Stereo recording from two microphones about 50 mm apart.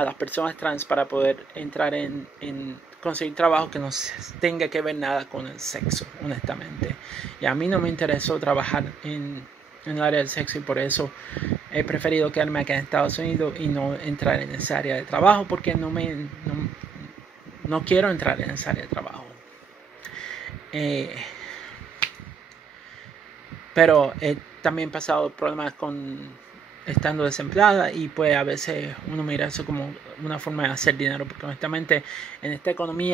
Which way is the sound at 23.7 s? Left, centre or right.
Centre.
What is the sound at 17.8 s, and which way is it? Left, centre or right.
Speech, left.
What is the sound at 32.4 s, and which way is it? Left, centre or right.
Speech, left.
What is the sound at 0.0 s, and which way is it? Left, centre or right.
Speech, left.